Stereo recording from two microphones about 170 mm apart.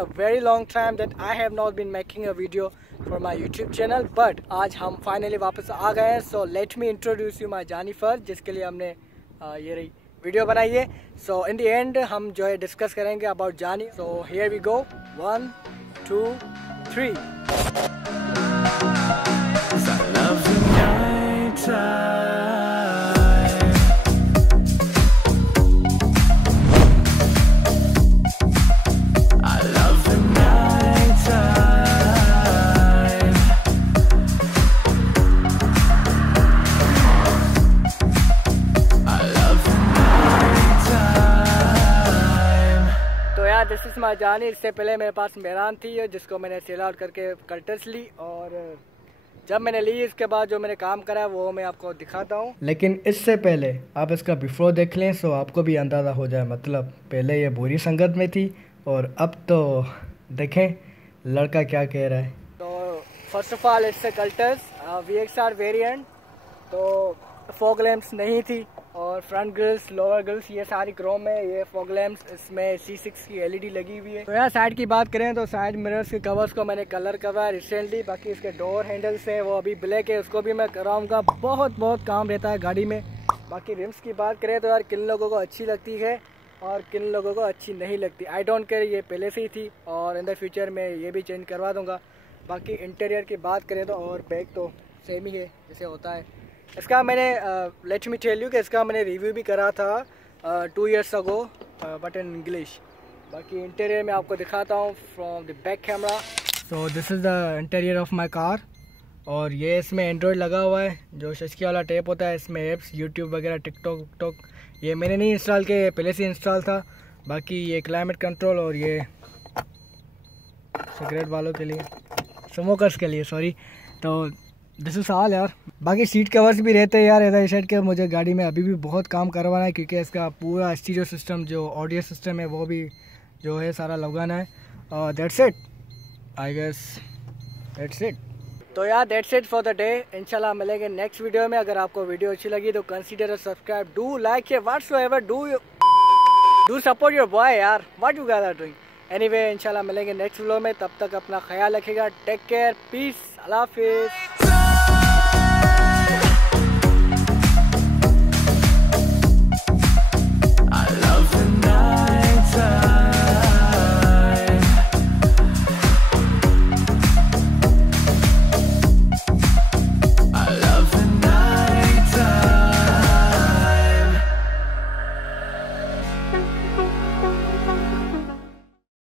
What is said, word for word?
A very long time that I have not been making a video for my YouTube channel, but आज हम finally वापस आ गए हैं. So let me introduce you my Jennifer, जिसके लिए हमने uh, ये रही वीडियो बनाई है. So in the end हम जो है डिस्कस करेंगे about जानी. So here we go. One, two, three. This is my जानी. इससे पहले मेरे पास मेरान थी जिसको मैंने सेल आउट करके कर्टस ली, और जब मैंने ली इसके बाद जो मैंने काम करा वो मैं आपको दिखाता हूँ. लेकिन इससे पहले आप इसका बिफोर देख लें सो आपको भी अंदाज़ा हो जाए. मतलब पहले ये बुरी संगत में थी और अब तो देखें लड़का क्या कह रहा है. तो फर्स्ट ऑफ ऑल इससे कर्टस वी एक्स आर वेरिएंट, तो फॉग लैम्प्स नहीं थी, और फ्रंट ग्रिल्स लोअर ग्रिल्स ये सारी क्रोम है. ये फॉग लैम्प्स इसमें सी सिक्स की एलईडी लगी हुई है. तो यार साइड की बात करें तो साइड मिरर्स के कवर्स को मैंने कलर करवाया रिसेंटली. बाकी इसके डोर हैंडल्स हैं वो अभी ब्लैक है, उसको भी मैं कराऊंगा. बहुत बहुत काम रहता है गाड़ी में. बाकी रिम्स की बात करें तो यार किन लोगों को अच्छी लगती है और किन लोगों को अच्छी नहीं लगती. आई डोंट केयर, ये पहले से ही थी और इन द फ्यूचर में ये भी चेंज करवा दूँगा. बाकी इंटीरियर की बात करें तो और बैक तो सेम ही है जैसे होता है. इसका मैंने लेट मी टेल यू कि इसका मैंने रिव्यू भी करा था two years ago but in English. बाकी इंटीरियर में आपको दिखाता हूँ from the back camera. So this is the interior of my car, और ये इसमें एंड्रॉयड लगा हुआ है. जो शशकी वाला टेप होता है इसमें एप्स यूट्यूब वगैरह टिकटॉक विकटॉक ये मैंने नहीं इंस्टॉल किया, पहले से इंस्टॉल था. बाकी ये क्लाइमेट कंट्रोल और ये सिगरेट वालों के लिए, स्मोकर्स के लिए सॉरी. तो दिस इज ऑल यार. बाकी सीट कवर्स भी रहते हैं यार. ऐसा सेट के मुझे गाड़ी में अभी भी बहुत काम करवाना है क्योंकि इसका पूरा स्टीरियो सिस्टम जो ऑडियो सिस्टम है वो भी जो है सारा लगाना है. That's it I guess, that's it. तो यार that's it for the day. इंशाल्लाह मिलेंगे नेक्स्ट वीडियो में. अगर आपको वीडियो अच्छी लगी तो consider subscribe, do like, whatsoever, do do support your boy यार, what you guys are doing. Anyway इंशाल्लाह मिलेंगे नेक्स्ट वीडियो में. तब तक अपना ख्याल रखिएगा. टेक केयर, पीस, अल्लाह हाफिज़.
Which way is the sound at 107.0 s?
10° left (ahead or behind).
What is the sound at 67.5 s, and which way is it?
Speech, 15° right (ahead or behind).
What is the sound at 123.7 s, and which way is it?
Speech, 10° left (ahead or behind).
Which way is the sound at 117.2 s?
5° left (ahead or behind).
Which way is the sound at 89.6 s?
10° right (ahead or behind).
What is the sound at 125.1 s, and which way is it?
Speech, 15° left (ahead or behind).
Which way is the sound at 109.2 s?
5° left (ahead or behind).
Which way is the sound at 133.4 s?
5° left (ahead or behind).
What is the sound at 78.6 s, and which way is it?
Speech, centre (ahead or behind).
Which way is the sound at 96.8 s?
10° right (ahead or behind).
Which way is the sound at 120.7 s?
5° left (ahead or behind).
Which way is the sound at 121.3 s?
5° left (ahead or behind).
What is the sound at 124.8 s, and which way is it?
Speech, 5° left (ahead or behind).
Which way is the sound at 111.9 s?
Centre (ahead or behind).